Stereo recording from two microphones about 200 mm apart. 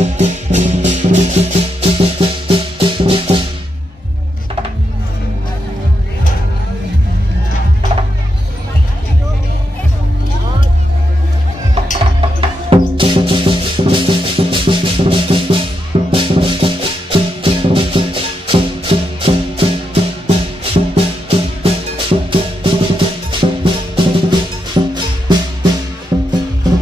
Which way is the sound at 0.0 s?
35° right (ahead or behind).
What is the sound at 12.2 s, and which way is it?
Music, 25° right (ahead or behind).